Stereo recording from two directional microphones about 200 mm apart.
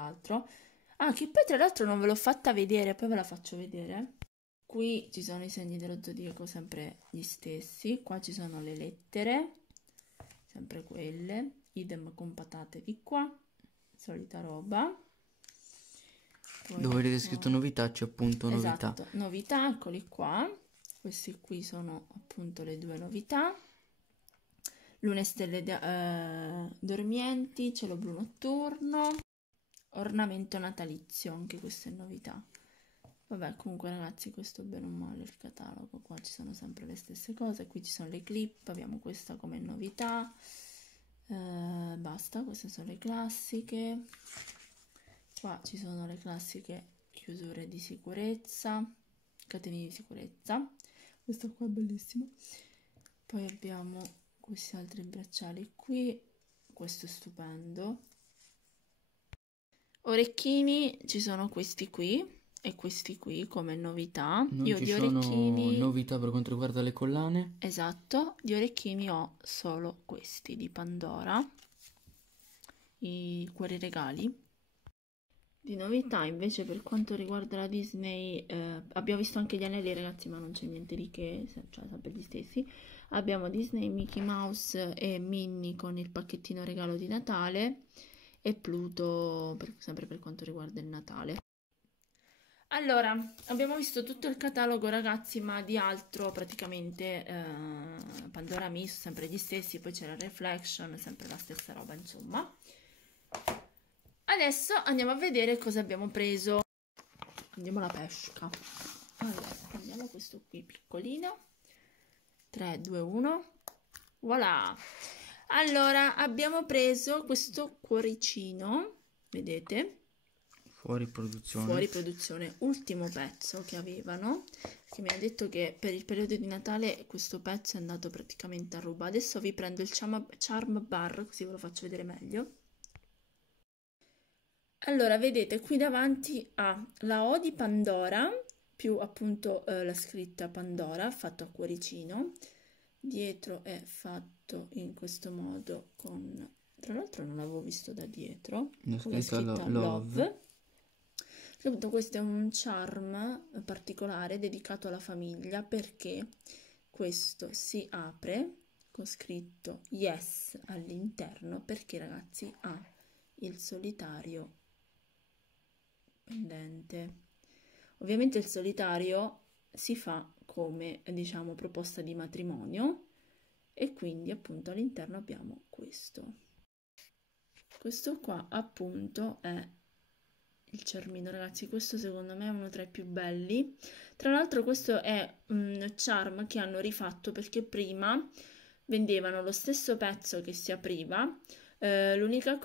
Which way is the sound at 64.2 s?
55° left (ahead or behind).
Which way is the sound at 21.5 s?
45° left (ahead or behind).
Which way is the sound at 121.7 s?
45° left (ahead or behind).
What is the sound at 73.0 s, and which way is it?
Speech, 50° left (ahead or behind).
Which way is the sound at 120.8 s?
5° right (ahead or behind).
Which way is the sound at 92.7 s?
55° left (ahead or behind).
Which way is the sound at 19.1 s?
45° left (ahead or behind).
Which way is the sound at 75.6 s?
35° left (ahead or behind).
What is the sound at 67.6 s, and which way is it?
Speech, 55° left (ahead or behind).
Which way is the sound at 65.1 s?
25° right (ahead or behind).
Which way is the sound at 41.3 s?
45° left (ahead or behind).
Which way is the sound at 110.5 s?
40° left (ahead or behind).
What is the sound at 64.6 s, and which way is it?
Speech, 50° left (ahead or behind).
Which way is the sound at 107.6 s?
40° left (ahead or behind).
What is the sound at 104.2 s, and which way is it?
A woman's voice, 50° left (ahead or behind).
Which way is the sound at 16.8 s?
15° right (ahead or behind).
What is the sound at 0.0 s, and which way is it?
Speech, 40° left (ahead or behind).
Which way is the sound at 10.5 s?
45° left (ahead or behind).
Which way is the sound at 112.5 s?
45° left (ahead or behind).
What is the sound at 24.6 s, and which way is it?
Speech, 45° left (ahead or behind).